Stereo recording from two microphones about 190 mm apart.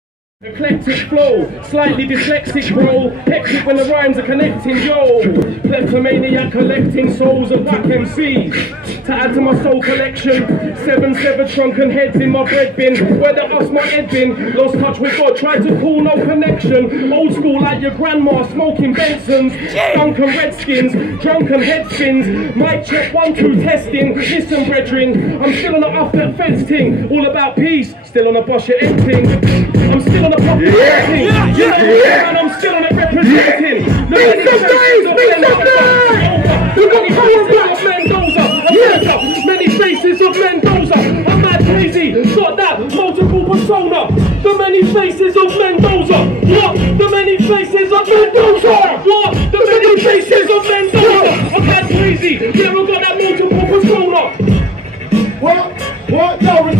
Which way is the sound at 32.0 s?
55° right (ahead or behind).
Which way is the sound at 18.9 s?
55° right (ahead or behind).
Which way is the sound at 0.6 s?
50° right (ahead or behind).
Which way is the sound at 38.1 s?
50° right (ahead or behind).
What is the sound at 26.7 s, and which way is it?
A man's voice, 55° right (ahead or behind).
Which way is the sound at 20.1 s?
55° right (ahead or behind).